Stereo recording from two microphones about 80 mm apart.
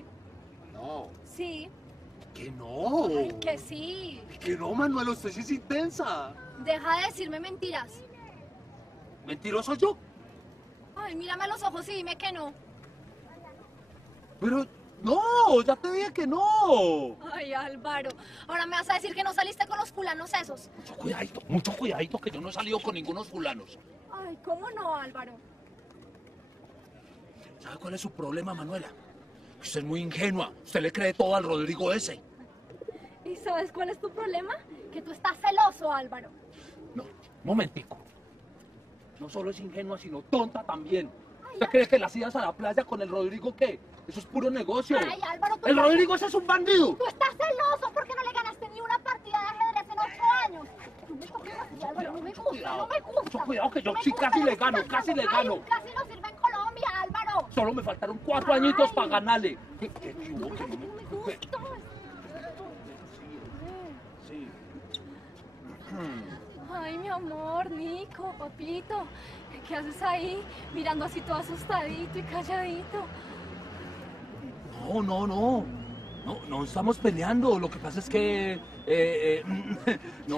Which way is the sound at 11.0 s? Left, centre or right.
Centre.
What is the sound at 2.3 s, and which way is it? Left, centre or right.
Speech, centre.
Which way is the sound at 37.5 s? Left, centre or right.
Right.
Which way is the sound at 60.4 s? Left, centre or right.
Centre.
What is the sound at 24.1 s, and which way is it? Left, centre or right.
A woman's voice, right.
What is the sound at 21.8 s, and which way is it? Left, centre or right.
Speech, centre.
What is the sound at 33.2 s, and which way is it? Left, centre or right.
A man's voice, centre.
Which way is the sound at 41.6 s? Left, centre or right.
Centre.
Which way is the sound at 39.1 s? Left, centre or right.
Centre.